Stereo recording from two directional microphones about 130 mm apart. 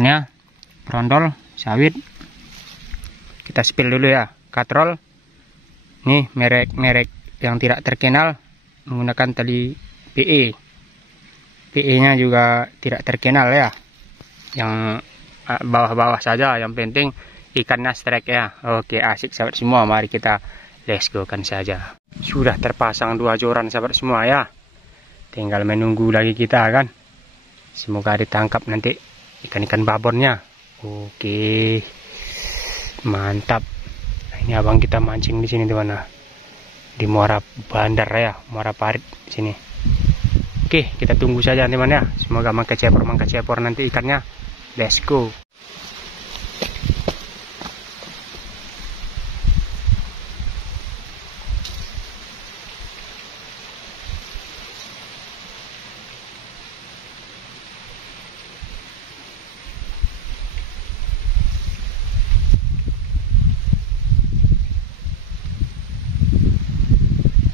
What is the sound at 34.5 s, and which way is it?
Speech, 5° right (ahead or behind).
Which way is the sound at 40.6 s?
5° right (ahead or behind).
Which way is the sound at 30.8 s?
10° right (ahead or behind).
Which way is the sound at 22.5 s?
15° right (ahead or behind).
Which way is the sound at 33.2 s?
5° left (ahead or behind).